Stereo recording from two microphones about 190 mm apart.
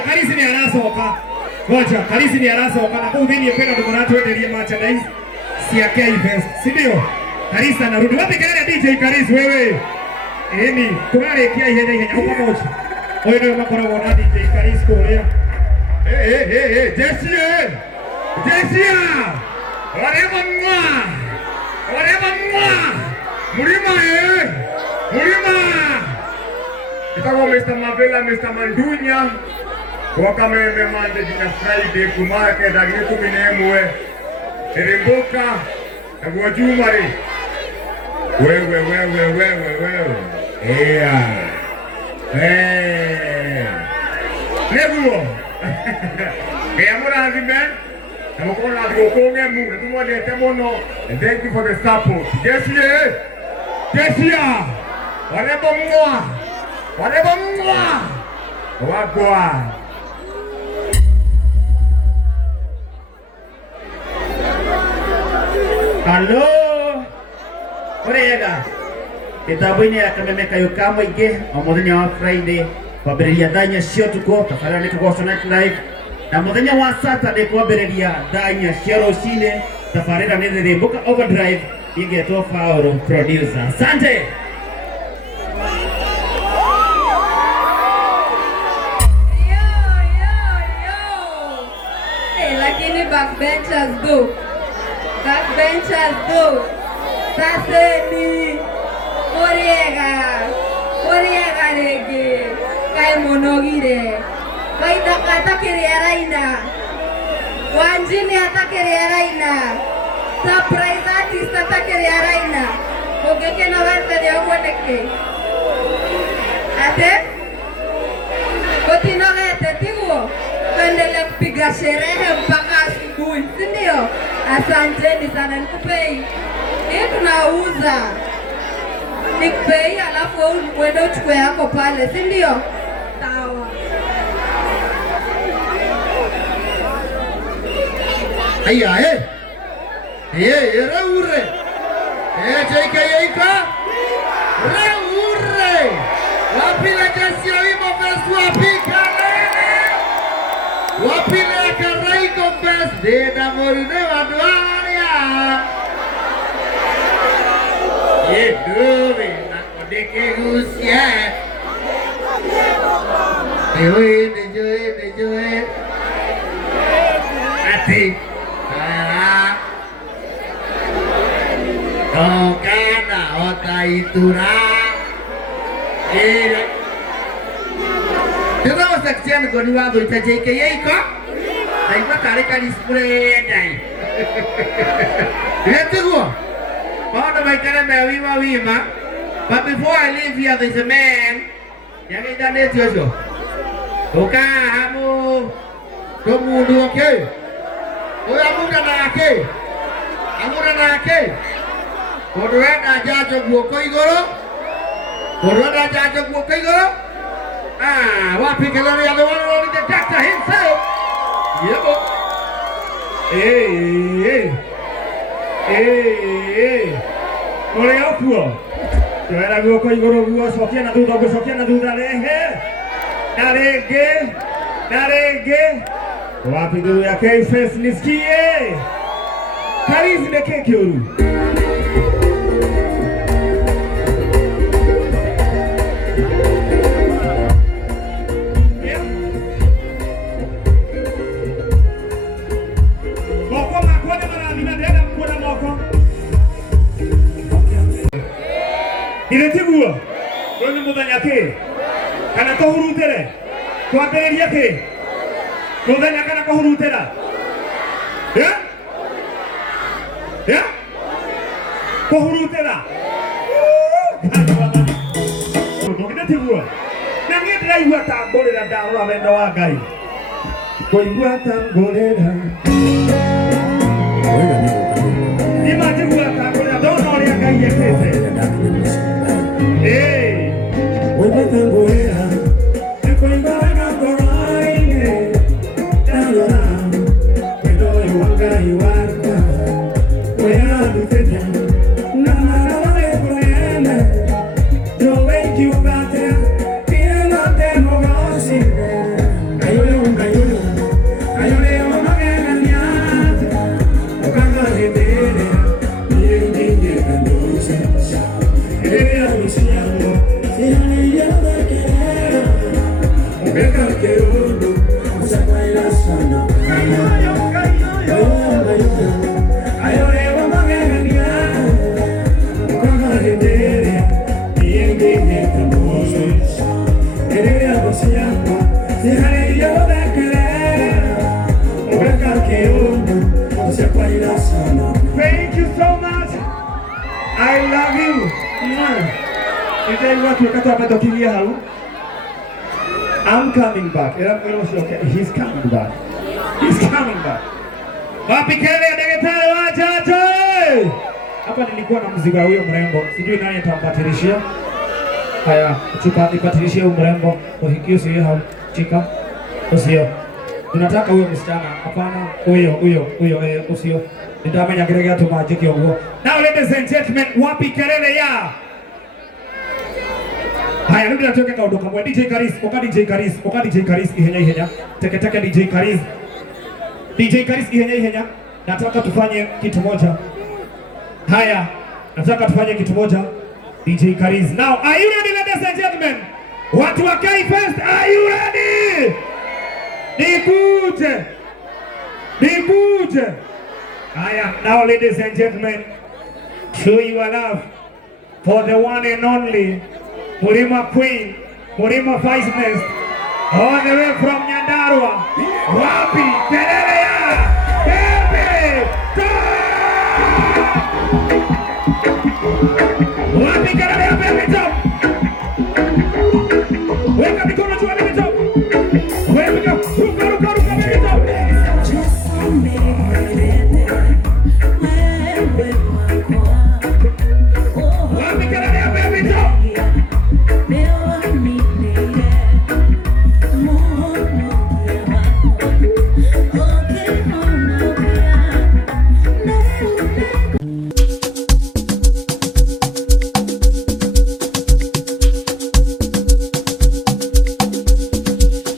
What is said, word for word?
Kalisi ni aracoka. Ngoja, Kalisi ni aracoka na kuu thini pena ndugu na tuendelie merchandise cia K-Fest. Si ndio? Kalisi anarudi. Wapi kelele D J Kalisi wewe? Eni, tunarĩkia ihenya ihenya huko moja. Oyo ndio makoragwo na D J Kalisi kuria. Eh eh eh eh, Jessie. Jessie. Whatever mwa. Whatever mwa. Mlima eh. Mlima. Itakuwa Mister Mavela, Mister Mandunya. Wakameme mande jina Friday kumake dagni kuminemwe. Erimboka na Jumari. Wewe wewe wewe wewe. Yeah. Hey. Lebuo. Kaya mura azime. Namukona gokonge mu. Tumwale temono. And thank you for the support. Jessie. Jessie. Warebo mwa. Warebo mwa. Wagwa. Hello. Korega. Kitabu ini akameme kayo kamo ige omuthenya wa Friday kwambiriria thanya cio tuko tafarani tuko Night Live na muthenya wa Saturday kwambiriria thanya cia rucine tafarira ni Rimboka Overdrive igetwo Fauro producer. Asante. Yo yo yo. Hey, lakini backbenchers do. Backbenchers do. Taseni. Oriega, Oriega rege, kai monogire, waita kata kiri araina, wanjini ata kiri araina, surprise artist ata kiri araina, ogeke na wanta de ogwoneke, ate, kotinoge ate tigo, kandele kupiga sherehe mpaka asubuhi, si ndio? Asanteni sana, nikupei, hii tunauza. Nikupei alafu uende uchukue yako pale, si ndio? Sawa. Aya eh. Eh, era urre. Eh, jaika yaika. Ra urre. Wapi la kasi wimo versu wapi kalene. Wapi la karai confess de na morine wadwaria. Eh, dove na odeke gusia. Ewe de joe de joe. Ati. Ah. Tokana otaitura. Eh. Ndio section goni wa boita J K iko. Aiba kare kali spray dai. Letego. Bado maikana mewiwa wima. But before I leave here, there's a man. Yami dane tiojo. Toka hamu. Tomu ndu okay. Oya amuda na yake. Amuda na yake. Kodwenda jajo guoko igoro. Kodwenda jajo guoko igoro. Ah, wapi kelele ya the one and only the doctor himself. Yebo. Hey, hey. Hey, hey. Kore okuo. Tuera guoko igoro guo sokia na duda, sokia na duda rehe. Narege. Narege. Wapi ndio ya K-Fest nisikie? Karibu na keke uru. Ile tigua. Ndio mudanya ke. Kana tohurutere. Kwa beri yake. Mudanya kana kohurutera. Ya? Ya? Kohurutera. Ile tigua. Nani driver tambulira ndaro wendo wa Ngai. Koigua tambulira. Ima tigua tambulira ndono ria Ngai yekete. Hey, we went to go here. And going back up the line, down around. We know you want to you want to. We are the same. No matter what they plan, don't wait you got there. Feel not them or not see them. Ayuno, ayuno, ayuno, no can ya. No can go here. You need you can do something. Yeah, we see. Thank you so much. I love you. I'm coming back. He's coming back. He's coming back. Wapi kelele daktari wachache. Hapa nilikuwa na mzigo huyo mrembo. Sijui nani atampatirishia. Haya, chupa nipatirishie huyo mrembo. Kwa hikio sio hao chika. Usio. Tunataka huyo msichana. Hapana, huyo huyo huyo eh usio. Nitamenya gerega tu majiki huo. Now ladies and gentlemen, wapi kelele ya? Haya, ndio natoka kwa udoka mwa D J Karis, oka D J Karis, oka D J Karis ihenya ihenya. Teke teke D J Karis. D J Karis ihenya ihenya. Nataka tufanye kitu moja. Haya, nataka tufanye kitu moja. D J Karis. Now, are you ready ladies and gentlemen? Watu wa K-Fest, are you ready? Nikuje. Nikuje. Haya, now ladies and gentlemen, show your love for the one and only Murima Queen, Murima Vice Nest, all the way from Nyandarua. Wapi, kelele ya, baby, wapi kelele ya, baby, top. Weka mikono juu, baby, top. Weka mikono, ruka, ruka, ruka, baby, top. Wapi kelele ya, baby, top.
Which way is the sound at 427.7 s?
50° left (ahead or behind).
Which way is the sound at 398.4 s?
50° left (ahead or behind).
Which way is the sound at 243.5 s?
45° left (ahead or behind).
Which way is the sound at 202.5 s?
60° left (ahead or behind).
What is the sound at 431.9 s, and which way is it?
Music, 50° left (ahead or behind).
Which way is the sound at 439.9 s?
75° left (ahead or behind).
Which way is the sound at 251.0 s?
50° left (ahead or behind).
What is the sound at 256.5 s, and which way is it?
A man's voice, 50° left (ahead or behind).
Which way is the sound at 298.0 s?
65° left (ahead or behind).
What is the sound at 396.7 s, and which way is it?
Speech, 50° left (ahead or behind).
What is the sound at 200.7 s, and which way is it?
A man's voice, 60° left (ahead or behind).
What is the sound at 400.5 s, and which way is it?
Speech, 50° left (ahead or behind).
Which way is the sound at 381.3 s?
50° left (ahead or behind).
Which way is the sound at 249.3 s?
45° left (ahead or behind).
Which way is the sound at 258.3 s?
45° left (ahead or behind).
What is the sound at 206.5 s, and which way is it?
A man's voice, 55° left (ahead or behind).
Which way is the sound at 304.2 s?
60° left (ahead or behind).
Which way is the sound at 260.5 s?
45° left (ahead or behind).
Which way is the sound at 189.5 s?
60° left (ahead or behind).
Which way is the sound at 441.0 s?
Centre (ahead or behind).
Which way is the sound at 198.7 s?
55° left (ahead or behind).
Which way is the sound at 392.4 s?
60° left (ahead or behind).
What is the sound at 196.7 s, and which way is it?
A man's voice, 55° left (ahead or behind).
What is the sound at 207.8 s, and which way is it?
A man's voice, 60° left (ahead or behind).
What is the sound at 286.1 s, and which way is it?
Music, 50° left (ahead or behind).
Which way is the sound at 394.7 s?
50° left (ahead or behind).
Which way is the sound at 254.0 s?
50° left (ahead or behind).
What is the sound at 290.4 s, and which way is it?
Music, 50° left (ahead or behind).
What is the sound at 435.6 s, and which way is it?
Music, 75° left (ahead or behind).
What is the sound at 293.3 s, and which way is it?
Music, 50° left (ahead or behind).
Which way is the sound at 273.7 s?
50° left (ahead or behind).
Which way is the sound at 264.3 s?
45° left (ahead or behind).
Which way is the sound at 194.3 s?
55° left (ahead or behind).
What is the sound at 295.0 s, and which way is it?
Music, 55° left (ahead or behind).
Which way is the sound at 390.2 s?
50° left (ahead or behind).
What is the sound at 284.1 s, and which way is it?
Music, 55° left (ahead or behind).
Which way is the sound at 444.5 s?
Centre (ahead or behind).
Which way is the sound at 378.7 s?
45° left (ahead or behind).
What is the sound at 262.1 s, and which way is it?
Speech, 45° left (ahead or behind).